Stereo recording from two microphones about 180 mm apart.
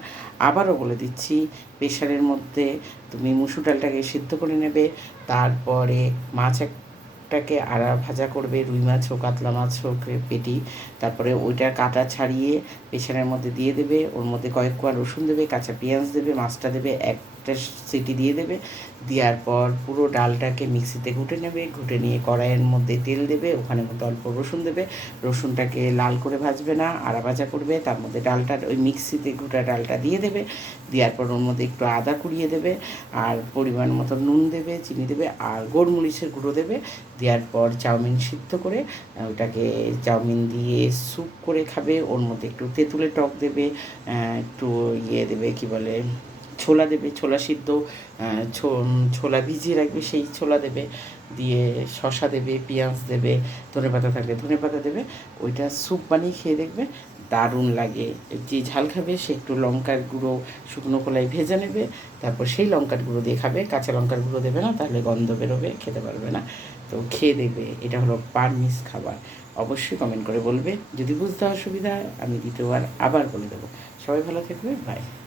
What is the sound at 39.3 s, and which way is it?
Speech, 15° left (ahead or behind).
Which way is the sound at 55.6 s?
10° left (ahead or behind).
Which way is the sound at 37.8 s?
10° left (ahead or behind).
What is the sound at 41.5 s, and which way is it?
Speech, 10° left (ahead or behind).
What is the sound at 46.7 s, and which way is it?
Speech, 10° left (ahead or behind).